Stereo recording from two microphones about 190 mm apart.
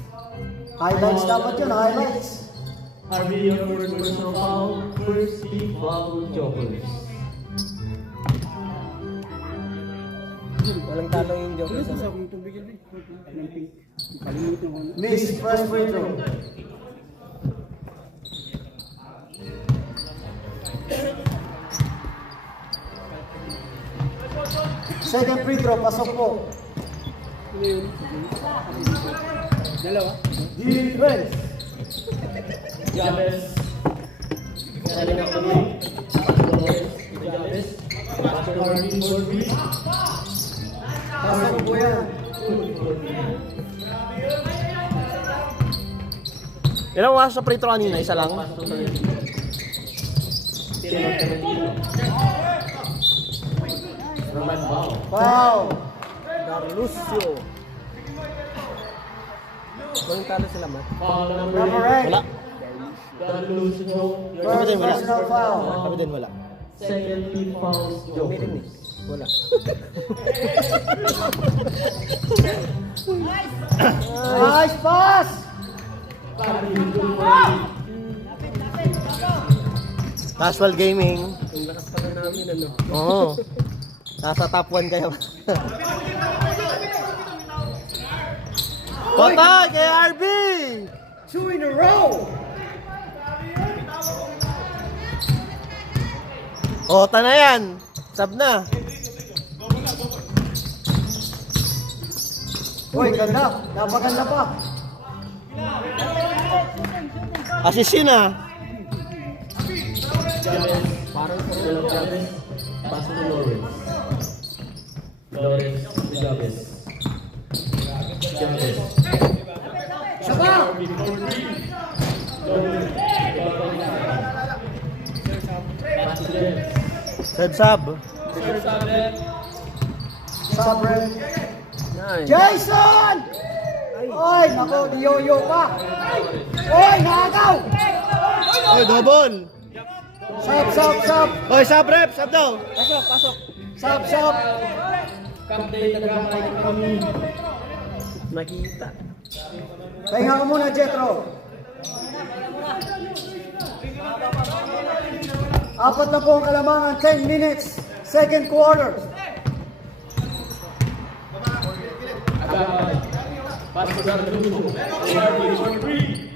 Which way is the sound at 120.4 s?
60° left (ahead or behind).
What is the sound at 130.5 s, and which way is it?
Speech, 35° left (ahead or behind).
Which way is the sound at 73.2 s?
40° left (ahead or behind).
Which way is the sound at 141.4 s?
45° right (ahead or behind).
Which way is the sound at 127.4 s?
15° left (ahead or behind).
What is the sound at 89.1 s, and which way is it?
Speech, 25° left (ahead or behind).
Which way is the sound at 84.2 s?
20° left (ahead or behind).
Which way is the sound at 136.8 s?
20° left (ahead or behind).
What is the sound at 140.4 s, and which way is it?
Speech, 20° left (ahead or behind).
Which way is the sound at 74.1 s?
20° left (ahead or behind).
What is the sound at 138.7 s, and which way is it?
Speech, 45° right (ahead or behind).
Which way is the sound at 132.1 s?
15° left (ahead or behind).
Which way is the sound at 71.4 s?
35° right (ahead or behind).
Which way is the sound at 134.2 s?
20° left (ahead or behind).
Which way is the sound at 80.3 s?
15° right (ahead or behind).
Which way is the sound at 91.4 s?
60° left (ahead or behind).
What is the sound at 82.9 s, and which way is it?
Speech, 5° left (ahead or behind).